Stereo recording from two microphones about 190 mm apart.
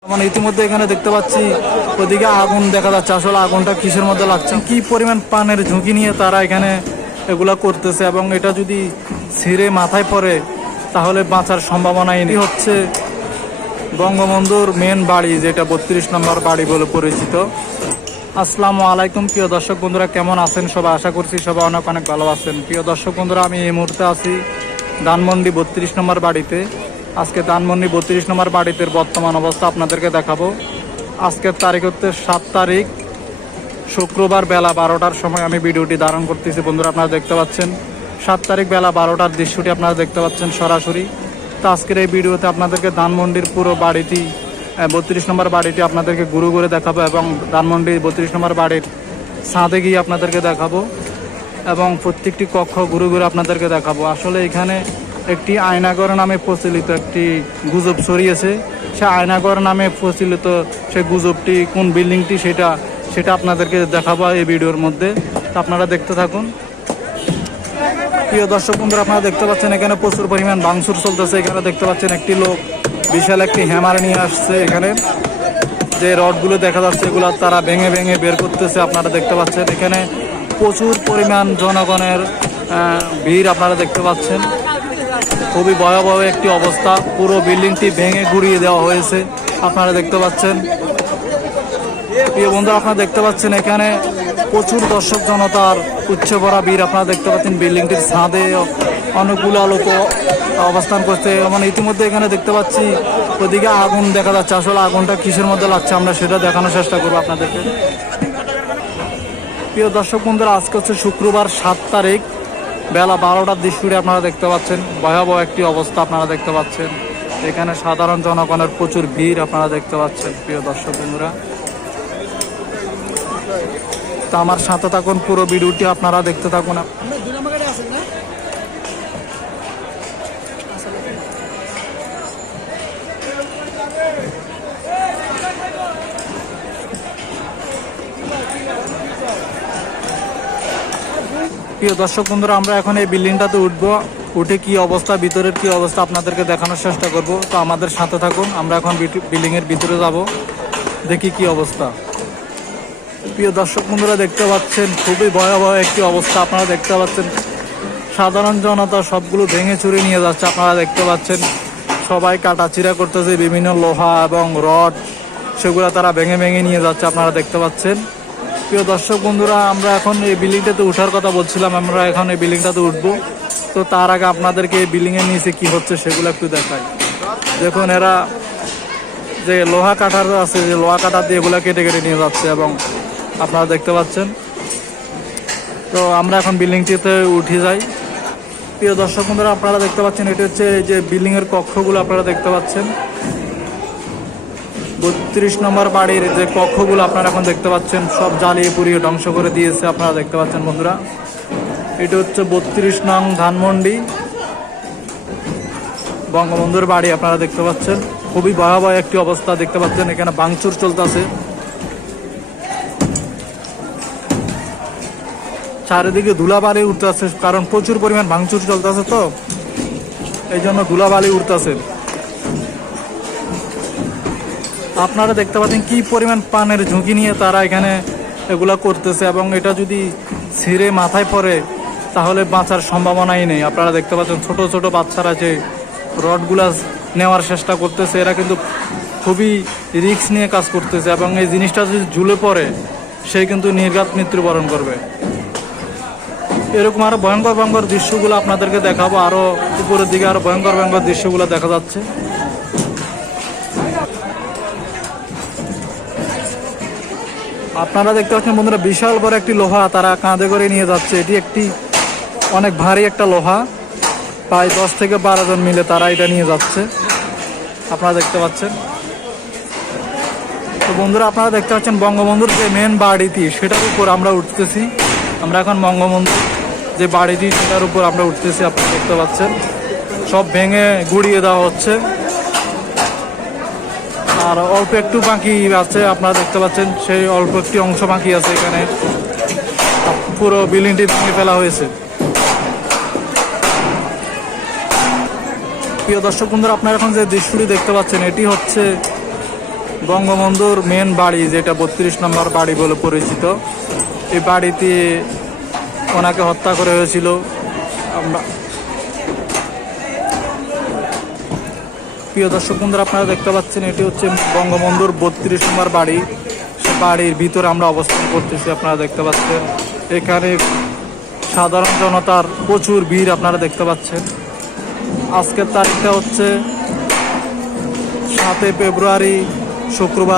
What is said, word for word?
মানে ইতিমধ্যে এখানে দেখতে পাচ্ছি ওদিকে আগুন দেখা যাচ্ছে, আসলে আগুনটা কিসের মধ্যে লাগছে, কি পরিমাণ প্রাণের ঝুঁকি নিয়ে তারা এখানে এগুলা করতেছে এবং এটা যদি ছিঁড়ে মাথায় পড়ে তাহলে বাঁচার সম্ভাবনাই নেই। হচ্ছে বঙ্গবন্ধুর মেন বাড়ি, যেটা বত্রিশ নম্বর বাড়ি বলে পরিচিত। আসসালামু আলাইকুম প্রিয় দর্শক বন্ধুরা, কেমন আছেন সবাই? আশা করছি সবাই অনেক অনেক ভালো আছেন। প্রিয় দর্শক বন্ধুরা, আমি এই মুহূর্তে আছি ধানমন্ডি বত্রিশ নম্বর বাড়িতে। আজকে ধানমন্ডি বত্রিশ নম্বর বাড়িতে বর্তমান অবস্থা আপনাদেরকে দেখাবো। আজকের তারিখ হচ্ছে সাত তারিখ শুক্রবার বেলা বারোটার সময় আমি ভিডিওটি ধারণ করতেছি। বন্ধুরা আপনারা দেখতে পাচ্ছেন সাত তারিখ বেলা বারোটার দৃশ্যটি আপনারা দেখতে পাচ্ছেন সরাসরি। তো আজকের এই ভিডিওতে আপনাদেরকে ধানমন্ডির পুরো বাড়িটি বত্রিশ নম্বর বাড়িটি আপনাদেরকে ঘুরে ঘুরে দেখাবো এবং ধানমন্ডি বত্রিশ নম্বর বাড়ির ছাদে গিয়ে আপনাদেরকে দেখাবো এবং প্রত্যেকটি কক্ষ ঘুরে ঘুরে আপনাদেরকে দেখাবো। আসলে এখানে একটি আয়নাঘর নামে প্রচলিত একটি গুজব ছড়িয়েছে। সে আয়নাঘর নামে প্রচলিত সে গুজবটি কোন বিল্ডিংটি সেটা সেটা আপনাদেরকে দেখাবো এই ভিডিওর মধ্যে। তো আপনারা দেখতে থাকুন। প্রিয় দর্শক বন্ধুরা, আপনারা দেখতে পাচ্ছেন এখানে প্রচুর পরিমাণ ভাঙচুর চলতেছে। এখানে দেখতে পাচ্ছেন একটি লোক বিশাল একটি হ্যামার নিয়ে আসছে। এখানে যে রডগুলো দেখা যাচ্ছে এগুলো তারা ভেঙে ভেঙে বের করতেছে। আপনারা দেখতে পাচ্ছেন এখানে প্রচুর পরিমাণ জনগণের ভিড় আপনারা দেখতে পাচ্ছেন। খুবই ভয়াবহ একটি অবস্থা, পুরো বিল্ডিংটি ভেঙে গুড়িয়ে দেওয়া হয়েছে আপনারা দেখতে পাচ্ছেন। প্রিয় বন্ধুরা, আপনারা দেখতে পাচ্ছেন এখানে প্রচুর দর্শক জনতার উচ্চ ভরা ভিড় আপনারা দেখতে পাচ্ছেন। বিল্ডিংটির ছাদে অনেকগুলো লোক অবস্থান করছে। মানে ইতিমধ্যে এখানে দেখতে পাচ্ছি ওদিকে আগুন দেখা যাচ্ছে, আসলে আগুনটা কিসের মধ্যে লাগছে আমরা সেটা দেখানোর চেষ্টা করবো আপনাদেরকে। প্রিয় দর্শক বন্ধুরা, আজকে হচ্ছে শুক্রবার সাত তারিখ বেলা বারোটার দৃশ্যটি আপনারা দেখতে পাচ্ছেন। ভয়াবহ একটি অবস্থা আপনারা দেখতে পাচ্ছেন। এখানে সাধারণ জনগণের প্রচুর ভিড় আপনারা দেখতে পাচ্ছেন। প্রিয় দর্শক বন্ধুরা, তা আমার সাথে থাকুন, পুরো ভিডিওটি আপনারা দেখতে থাকুন। প্রিয় দর্শক বন্ধুরা, আমরা এখন এই বিল্ডিংটাতে উঠবো, উঠে কি অবস্থা, ভিতরের কি অবস্থা আপনাদেরকে দেখানোর চেষ্টা করব। তো আমাদের সাথে থাকুন, আমরা এখন বিল্ডিংয়ের ভিতরে যাব, দেখি কি অবস্থা। প্রিয় দর্শক বন্ধুরা, দেখতে পাচ্ছেন খুবই ভয়াবহ একটি অবস্থা আপনারা দেখতে পাচ্ছেন। সাধারণ জনতা সবগুলো ভেঙে চুরে নিয়ে যাচ্ছে আপনারা দেখতে পাচ্ছেন। সবাই কাটাচিরা করতেছে, বিভিন্ন লোহা এবং রড সেগুলো তারা ভেঙে ভেঙে নিয়ে যাচ্ছে আপনারা দেখতে পাচ্ছেন। প্রিয় দর্শক বন্ধুরা, আমরা এখন এই বিল্ডিংটাতে উঠার কথা বলছিলাম, আমরা এখন এই বিল্ডিংটাতে উঠবো। তো তার আগে আপনাদেরকে এই বিল্ডিংয়ের নিচে কি হচ্ছে সেগুলো একটু দেখাই। দেখুন এরা যে লোহা কাটার আছে, যে লোহা কাটার দিয়ে এগুলো কেটে কেটে নিয়ে যাচ্ছে এবং আপনারা দেখতে পাচ্ছেন। তো আমরা এখন বিল্ডিংটিতে উঠে যাই। প্রিয় দর্শক বন্ধুরা, আপনারা দেখতে পাচ্ছেন এটি হচ্ছে যে বিল্ডিংয়ের কক্ষগুলো আপনারা দেখতে পাচ্ছেন। বত্রিশ নম্বর বাড়ির যে কক্ষগুলো আপনারা এখন দেখতে পাচ্ছেন সব জ্বালিয়ে পুড়িয়ে ধ্বংস করে দিয়েছে আপনারা দেখতে পাচ্ছেন বন্ধুরা। এটি হচ্ছে বত্রিশ নং ধানমন্ডি বঙ্গবন্ধুর বাড়ি আপনারা দেখতে পাচ্ছেন। খুবই ভয়াবহ একটি অবস্থা দেখতে পাচ্ছেন, এখানে ভাঙচুর চলতেছে। চারিদিকে ধুলাবালি উঠতেছে, কারণ প্রচুর পরিমাণ ভাঙচুর চলতেছে, তো এই জন্য ধুলাবালি উঠতেছে। আপনারা দেখতে পাচ্ছেন কি পরিমাণ প্রাণের ঝুঁকি নিয়ে তারা এখানে এগুলা করতেছে, এবং এটা যদি ছিঁড়ে মাথায় পড়ে তাহলে বাঁচার সম্ভাবনাই নেই। আপনারা দেখতে পাচ্ছেন ছোট ছোট বাচ্চারা যে রডগুলা নেওয়ার চেষ্টা করতেছে, এরা কিন্তু খুবই রিস্ক নিয়ে কাজ করতেছে, এবং এই জিনিসটা যদি ঝুলে পড়ে সে কিন্তু নির্ঘাত মৃত্যুবরণ করবে। এরকম আরো ভয়ঙ্কর ভয়ঙ্কর দৃশ্যগুলো আপনাদেরকে দেখাবো, আরো উপরের দিকে আরো ভয়ঙ্কর ভয়ঙ্কর দৃশ্যগুলো দেখা যাচ্ছে। আপনারা দেখতে পাচ্ছেন বন্ধুরা, বিশাল বড় একটি লোহা তারা কাঁধে করে নিয়ে যাচ্ছে। এটি একটি অনেক ভারী একটা লোহা, প্রায় দশ থেকে বারো জন মিলে তারা এটা নিয়ে যাচ্ছে আপনারা দেখতে পাচ্ছেন। তো বন্ধুরা, আপনারা দেখতে পাচ্ছেন বঙ্গবন্ধুর যে মেন বাড়িটি সেটার উপর আমরা উঠতেছি। আমরা এখন বঙ্গবন্ধুর যে বাড়িটি সেটার উপর আমরা উঠতেছি আপনারা দেখতে পাচ্ছেন। সব ভেঙে গুড়িয়ে দেওয়া হচ্ছে, আর অল্প একটু বাকি আছে আপনারা দেখতে পাচ্ছেন। সেই অল্প একটি অংশ বাকি আছে, এখানে পুরো বিল্ডিংটি ভেঙে ফেলা হয়েছে। প্রিয় দর্শক বন্ধুরা, আপনারা এখন যে দৃশ্যটি দেখতে পাচ্ছেন এটি হচ্ছে বঙ্গবন্ধুর মেন বাড়ি, যেটা বত্রিশ নম্বর বাড়ি বলে পরিচিত। এই বাড়িতে ওনাকে হত্যা করা হয়েছিল। আমরা প্রিয় দর্শক বন্ধুরা, আপনারা দেখতে পাচ্ছেন এটি হচ্ছে বঙ্গবন্ধুর বত্রিশ নম্বর বাড়ি। সে বাড়ির ভিতরে আমরা অবস্থান করতেছি আপনারা দেখতে পাচ্ছেন। এখানে সাধারণ জনতার প্রচুর ভিড় আপনারা দেখতে পাচ্ছেন। আজকের তারিখটা হচ্ছে সাতই ফেব্রুয়ারি শুক্রবার।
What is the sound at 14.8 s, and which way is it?
Speech, 10° left (ahead or behind).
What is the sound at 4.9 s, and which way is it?
Speech, 15° left (ahead or behind).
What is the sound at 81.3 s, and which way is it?
Speech, 5° left (ahead or behind).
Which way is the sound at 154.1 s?
10° left (ahead or behind).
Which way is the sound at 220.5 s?
15° left (ahead or behind).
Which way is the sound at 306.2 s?
10° left (ahead or behind).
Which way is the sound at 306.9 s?
10° left (ahead or behind).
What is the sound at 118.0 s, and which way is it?
A man's voice, 15° left (ahead or behind).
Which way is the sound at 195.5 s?
10° left (ahead or behind).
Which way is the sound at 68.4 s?
15° left (ahead or behind).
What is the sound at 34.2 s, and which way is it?
A man's voice, 5° left (ahead or behind).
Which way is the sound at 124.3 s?
20° left (ahead or behind).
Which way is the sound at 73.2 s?
10° left (ahead or behind).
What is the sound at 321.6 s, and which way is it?
Speech, 5° left (ahead or behind).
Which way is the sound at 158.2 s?
10° left (ahead or behind).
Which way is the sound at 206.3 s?
10° left (ahead or behind).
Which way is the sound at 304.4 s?
10° left (ahead or behind).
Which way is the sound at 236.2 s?
10° left (ahead or behind).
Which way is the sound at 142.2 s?
10° left (ahead or behind).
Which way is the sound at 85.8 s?
10° left (ahead or behind).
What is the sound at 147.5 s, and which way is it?
Speech, 10° left (ahead or behind).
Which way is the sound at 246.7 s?
5° left (ahead or behind).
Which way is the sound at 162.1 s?
10° left (ahead or behind).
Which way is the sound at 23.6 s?
5° left (ahead or behind).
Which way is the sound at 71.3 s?
5° left (ahead or behind).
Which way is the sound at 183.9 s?
Centre (ahead or behind).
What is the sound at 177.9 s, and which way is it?
Speech, 10° left (ahead or behind).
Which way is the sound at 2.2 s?
20° left (ahead or behind).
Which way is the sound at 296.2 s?
15° left (ahead or behind).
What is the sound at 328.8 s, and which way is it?
Speech, 15° left (ahead or behind).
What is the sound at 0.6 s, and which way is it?
Speech, 20° left (ahead or behind).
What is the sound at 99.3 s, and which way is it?
Speech, 10° left (ahead or behind).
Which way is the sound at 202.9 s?
10° left (ahead or behind).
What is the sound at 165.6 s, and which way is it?
Speech, 10° left (ahead or behind).